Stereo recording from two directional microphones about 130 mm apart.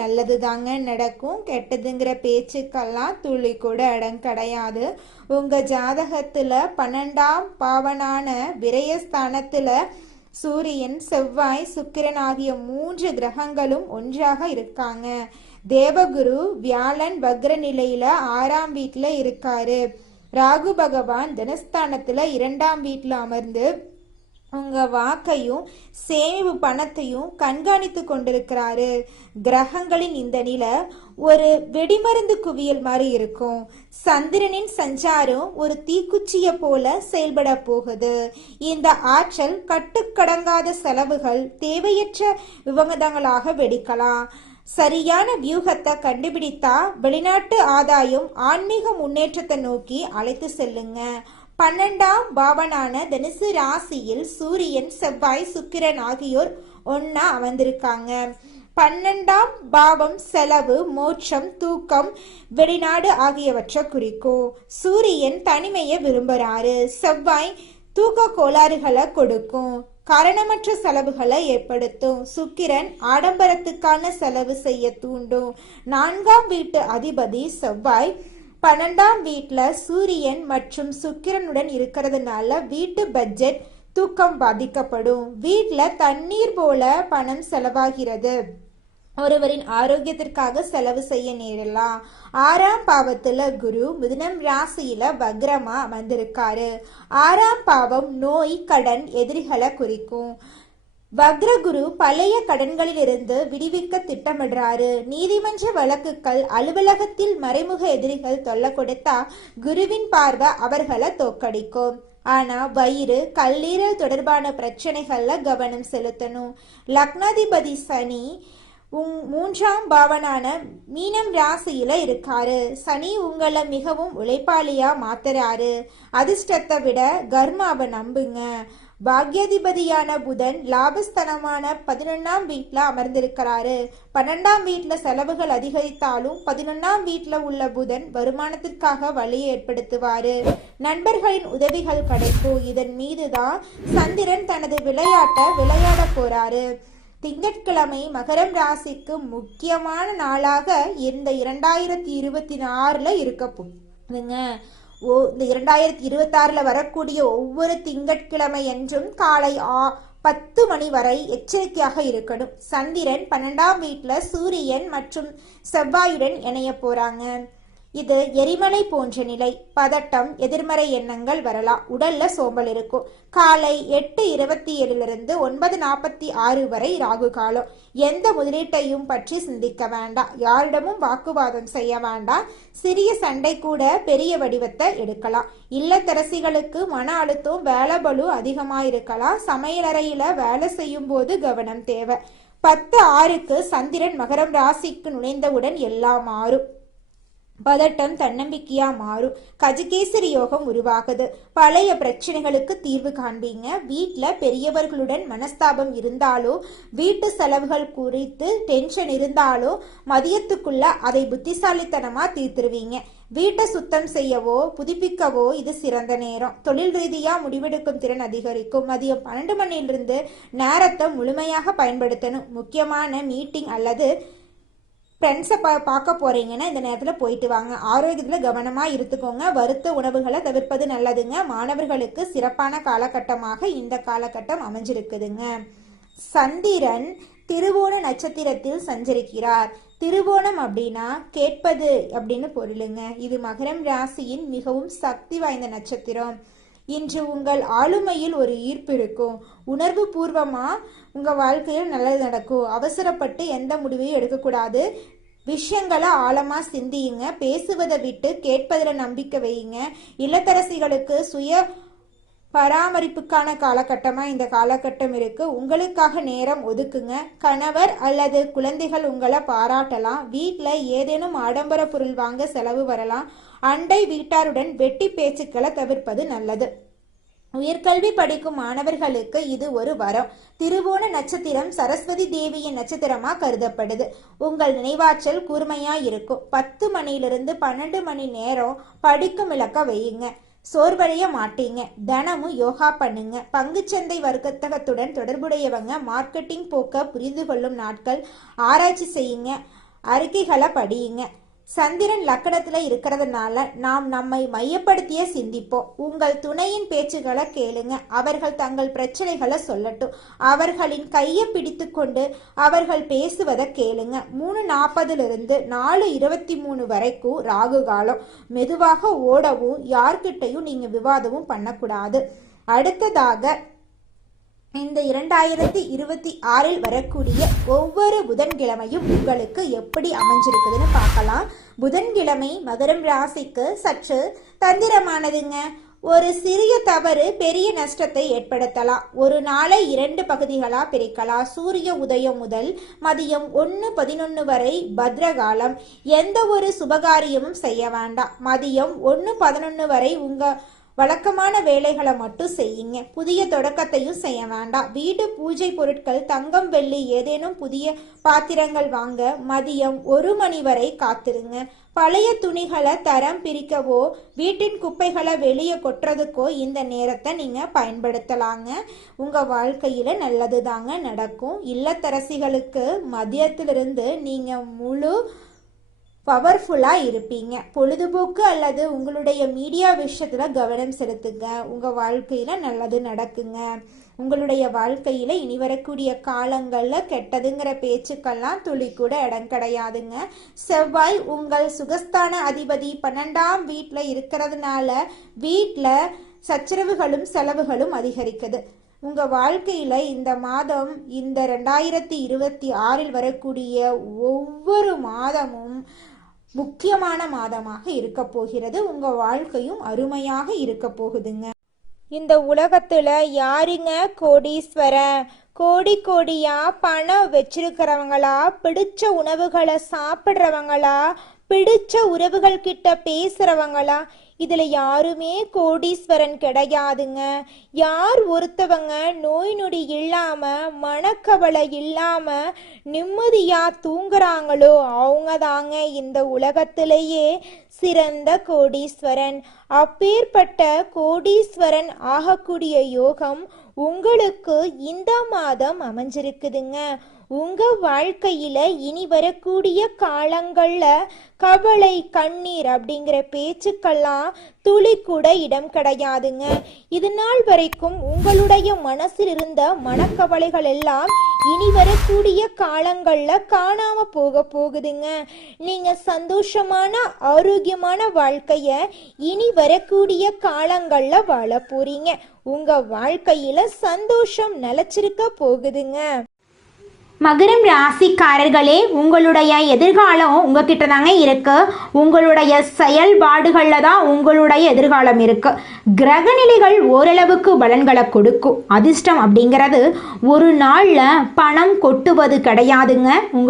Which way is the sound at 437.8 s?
35° left (ahead or behind).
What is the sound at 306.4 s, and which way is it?
A woman's voice, 35° right (ahead or behind).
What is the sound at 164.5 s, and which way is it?
A woman's voice, 35° right (ahead or behind).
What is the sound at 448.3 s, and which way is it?
A child's voice, 5° left (ahead or behind).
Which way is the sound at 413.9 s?
30° left (ahead or behind).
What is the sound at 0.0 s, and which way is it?
A woman's voice, 55° right (ahead or behind).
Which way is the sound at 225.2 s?
40° right (ahead or behind).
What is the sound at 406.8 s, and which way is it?
A woman's voice, 35° right (ahead or behind).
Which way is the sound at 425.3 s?
35° left (ahead or behind).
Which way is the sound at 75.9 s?
45° right (ahead or behind).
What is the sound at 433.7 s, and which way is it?
A woman's voice, 30° left (ahead or behind).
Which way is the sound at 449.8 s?
35° left (ahead or behind).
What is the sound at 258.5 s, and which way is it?
A woman's voice, 40° right (ahead or behind).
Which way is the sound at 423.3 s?
35° left (ahead or behind).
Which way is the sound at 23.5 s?
50° right (ahead or behind).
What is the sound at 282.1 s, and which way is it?
A woman's voice, 35° right (ahead or behind).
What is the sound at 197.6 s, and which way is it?
A woman's voice, 45° right (ahead or behind).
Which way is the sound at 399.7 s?
40° right (ahead or behind).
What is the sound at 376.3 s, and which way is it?
A woman's voice, 30° right (ahead or behind).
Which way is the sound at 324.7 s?
25° right (ahead or behind).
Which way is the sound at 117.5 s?
40° right (ahead or behind).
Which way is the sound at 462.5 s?
35° left (ahead or behind).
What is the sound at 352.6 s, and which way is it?
A woman's voice, 40° right (ahead or behind).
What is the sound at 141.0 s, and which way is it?
A woman's voice, 40° right (ahead or behind).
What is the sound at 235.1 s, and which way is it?
A woman's voice, 40° right (ahead or behind).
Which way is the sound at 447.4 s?
40° left (ahead or behind).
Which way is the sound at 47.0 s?
45° right (ahead or behind).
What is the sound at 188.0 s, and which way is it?
A woman's voice, 35° right (ahead or behind).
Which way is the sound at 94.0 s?
35° right (ahead or behind).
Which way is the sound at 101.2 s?
35° right (ahead or behind).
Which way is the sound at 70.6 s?
50° right (ahead or behind).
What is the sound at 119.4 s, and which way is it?
A woman's voice, 35° right (ahead or behind).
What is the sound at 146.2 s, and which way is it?
A woman's voice, 40° right (ahead or behind).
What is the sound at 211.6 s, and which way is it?
A woman's voice, 35° right (ahead or behind).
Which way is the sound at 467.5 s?
5° left (ahead or behind).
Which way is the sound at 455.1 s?
35° left (ahead or behind).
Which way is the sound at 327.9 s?
30° right (ahead or behind).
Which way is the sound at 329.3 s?
30° right (ahead or behind).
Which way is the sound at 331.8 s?
30° right (ahead or behind).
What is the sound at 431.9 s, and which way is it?
A woman's voice, 35° left (ahead or behind).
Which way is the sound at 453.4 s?
30° left (ahead or behind).